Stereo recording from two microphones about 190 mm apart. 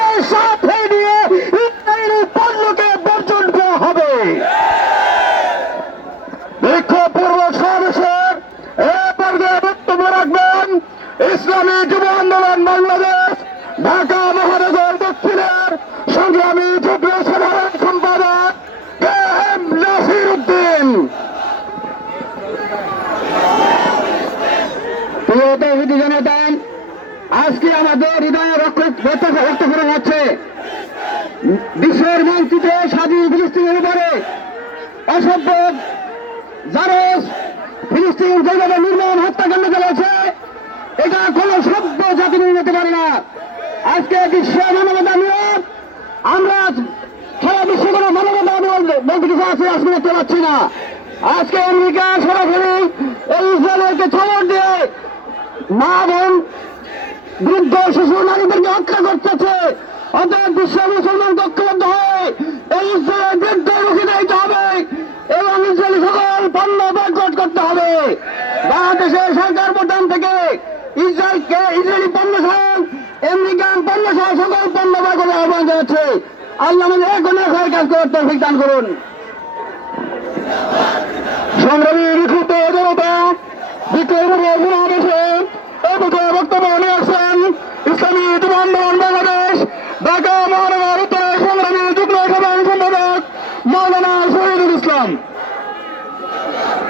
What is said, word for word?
সাথে নিয়ে ইসরায়েলি পণ্যকে বর্জন করা হবে। বিক্ষোভপূর্বক সমাবেশের এ পর্যায়ে বক্তব্য রাখবেন ইসলামী যুব আন্দোলন বাংলাদেশ ঢাকা মহানগর দক্ষিণের সংগ্রামী যুব সাধারণ সম্পাদক কে এম নাসির উদ্দিন। প্রিয় তৌহিদি জনতা, আজকে আমাদের হৃদয়ে রক্ত করে যাচ্ছে। বিশ্বের মানচিত্রে স্বাধীন ফিলিস্তিনের উপরে অসভ্য জারজ ফিলিস্তিন যেভাবে নির্মম হত্যাকাণ্ড চলেছে, এটা কোনো সভ্য জাতি মেনে নিতে পারে না। আজকে বিশ্ব মানবতা নিয়ে আমরা সারা বিশ্বে কোনো মানবতা বলতে কিছু আছে আজকে দেখতে পাচ্ছি না। আজকে আমেরিকা সরাসরি এই ইসরায়েলকে খবর দিয়ে মা বোন বৃদ্ধ শিশু নারীদেরকে হত্যা করতেছে। অতএব বিশ্ব মুসলমান ঐক্যবদ্ধ হয়ে এই ইসরায়েলের বিরুদ্ধে রুখে দিতে হবে এবং ইসরায়েলি সকল পণ্য বয়কট করতে হবে। বাংলাদেশের সরকার প্রধান থেকে ইসরায়েলকে ইসরায়েলি পণ্য সহ আমেরিকান পণ্য সহ সকল পণ্য বয়কটের আহ্বান জানাচ্ছে। আল্লাহ আমাদের এক অনেক হয়ে কাজ করতে দান করুন। সংগ্রামী বিক্ষুব্ধ জনতা, বিক্ষোভপূর্বক সমাবেশে এই বিষয়ে বক্তব্য নিয়ে আসছেন ইসলামী যুব আন্দোলন বাংলাদেশ ঢাকা মহানগর উত্তরের সংগ্রামী যুগ্ম সাধারণ সম্পাদক মাওলানা শহীদুল ইসলাম।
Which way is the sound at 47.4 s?
35° left (ahead or behind).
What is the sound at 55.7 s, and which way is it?
A man's voice, 20° left (ahead or behind).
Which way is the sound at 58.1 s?
20° left (ahead or behind).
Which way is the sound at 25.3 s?
50° left (ahead or behind).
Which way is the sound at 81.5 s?
20° left (ahead or behind).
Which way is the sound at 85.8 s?
25° left (ahead or behind).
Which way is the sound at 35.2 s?
60° left (ahead or behind).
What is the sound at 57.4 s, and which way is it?
A man's voice, 20° left (ahead or behind).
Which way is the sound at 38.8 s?
50° left (ahead or behind).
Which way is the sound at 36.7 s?
60° left (ahead or behind).